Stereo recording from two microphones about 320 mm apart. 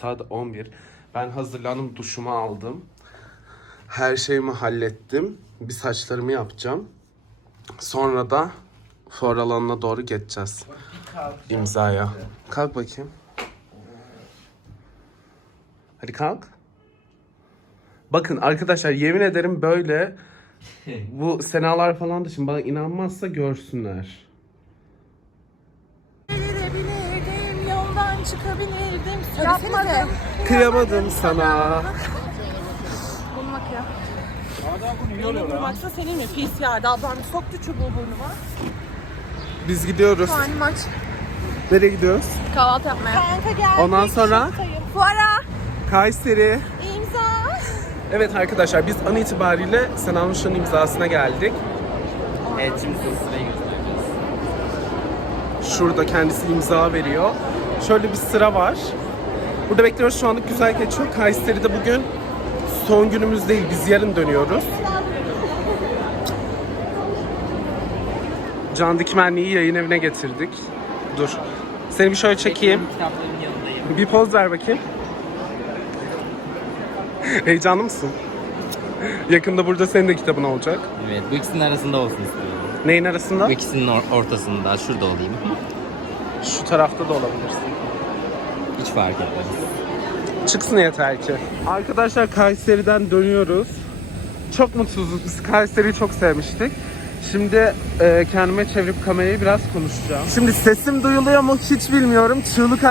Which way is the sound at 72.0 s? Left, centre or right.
Centre.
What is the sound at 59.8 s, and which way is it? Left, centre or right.
Speech, centre.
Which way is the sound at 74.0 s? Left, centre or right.
Centre.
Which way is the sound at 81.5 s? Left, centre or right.
Right.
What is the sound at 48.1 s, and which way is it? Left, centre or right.
Speech, centre.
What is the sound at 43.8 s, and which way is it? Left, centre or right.
Speech, centre.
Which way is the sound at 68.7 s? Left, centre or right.
Centre.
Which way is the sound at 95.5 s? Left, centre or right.
Centre.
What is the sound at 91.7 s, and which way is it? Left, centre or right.
Speech, centre.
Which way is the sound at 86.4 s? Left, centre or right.
Centre.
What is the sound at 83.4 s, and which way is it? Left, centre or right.
Speech, right.